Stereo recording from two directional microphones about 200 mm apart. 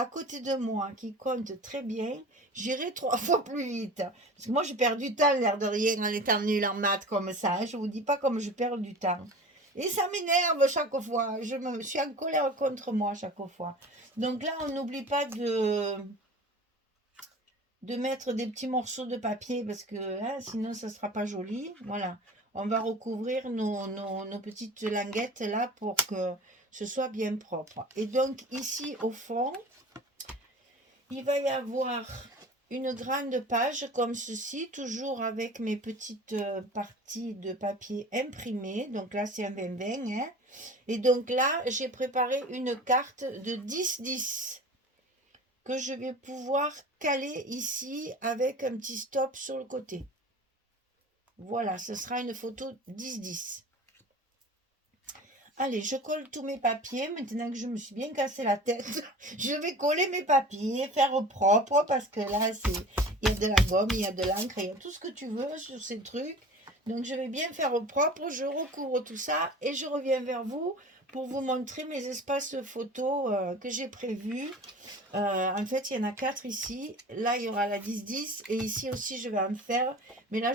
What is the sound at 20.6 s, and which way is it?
Speech, 35° right (ahead or behind).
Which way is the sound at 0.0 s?
40° right (ahead or behind).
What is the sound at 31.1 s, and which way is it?
Speech, 35° right (ahead or behind).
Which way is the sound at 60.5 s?
35° right (ahead or behind).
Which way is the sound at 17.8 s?
35° right (ahead or behind).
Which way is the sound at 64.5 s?
40° right (ahead or behind).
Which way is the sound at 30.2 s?
35° right (ahead or behind).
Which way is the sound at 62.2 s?
10° right (ahead or behind).